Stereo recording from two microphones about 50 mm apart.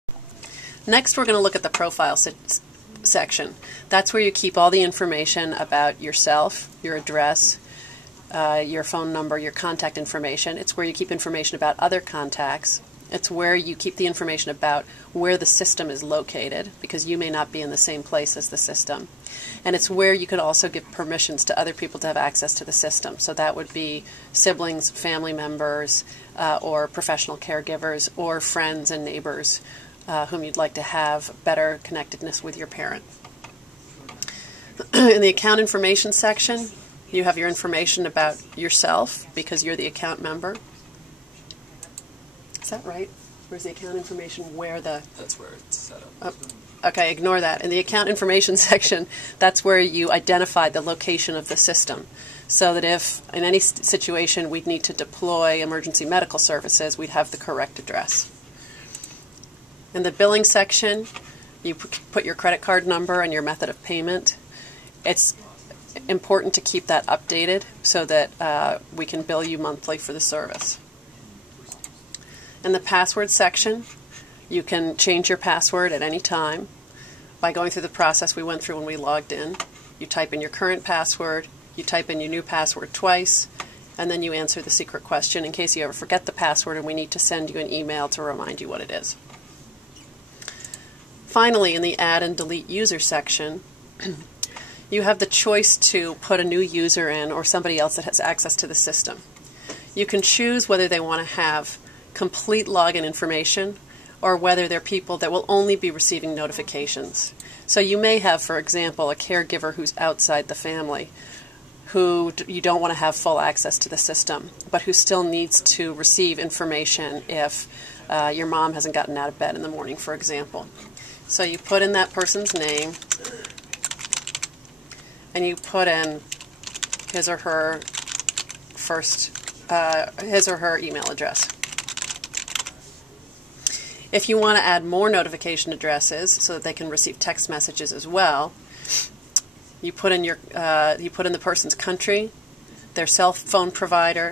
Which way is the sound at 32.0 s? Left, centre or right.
Left.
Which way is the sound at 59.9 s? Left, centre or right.
Left.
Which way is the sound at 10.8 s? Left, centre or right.
Left.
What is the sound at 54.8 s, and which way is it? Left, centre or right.
Speech, left.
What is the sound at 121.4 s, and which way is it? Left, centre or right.
Speech, left.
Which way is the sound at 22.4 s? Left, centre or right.
Left.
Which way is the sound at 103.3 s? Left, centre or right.
Left.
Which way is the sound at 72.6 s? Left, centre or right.
Left.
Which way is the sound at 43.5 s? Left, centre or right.
Left.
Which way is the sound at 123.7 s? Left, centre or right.
Centre.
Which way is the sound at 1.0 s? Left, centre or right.
Left.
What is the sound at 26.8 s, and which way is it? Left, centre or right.
Speech, left.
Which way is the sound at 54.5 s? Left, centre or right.
Left.